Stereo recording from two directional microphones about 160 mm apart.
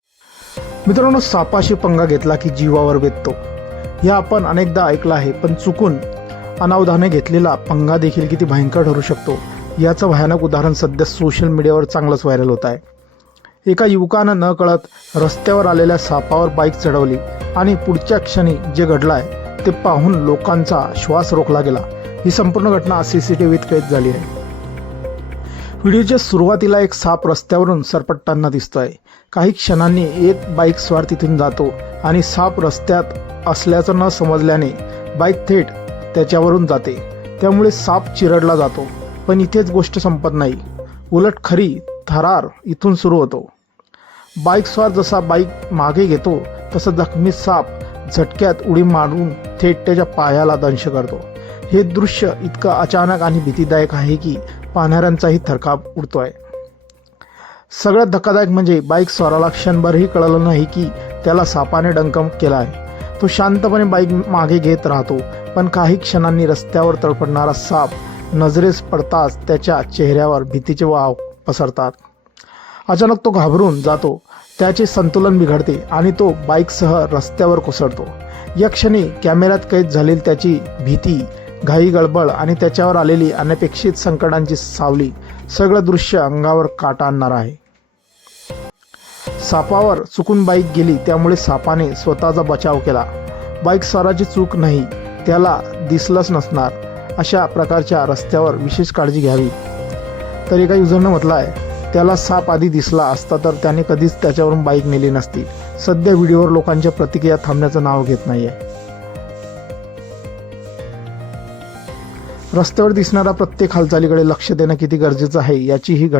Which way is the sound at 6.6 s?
30° left (ahead or behind).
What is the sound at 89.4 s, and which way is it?
Speech, 30° left (ahead or behind).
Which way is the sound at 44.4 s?
25° left (ahead or behind).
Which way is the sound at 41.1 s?
25° left (ahead or behind).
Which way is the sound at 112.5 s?
30° left (ahead or behind).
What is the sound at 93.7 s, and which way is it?
Speech, 30° left (ahead or behind).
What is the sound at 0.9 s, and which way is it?
Speech, 35° left (ahead or behind).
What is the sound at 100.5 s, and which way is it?
Speech, 30° left (ahead or behind).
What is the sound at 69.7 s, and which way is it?
Speech, 25° left (ahead or behind).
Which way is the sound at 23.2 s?
40° left (ahead or behind).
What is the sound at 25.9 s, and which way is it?
Speech, 30° left (ahead or behind).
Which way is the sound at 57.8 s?
25° left (ahead or behind).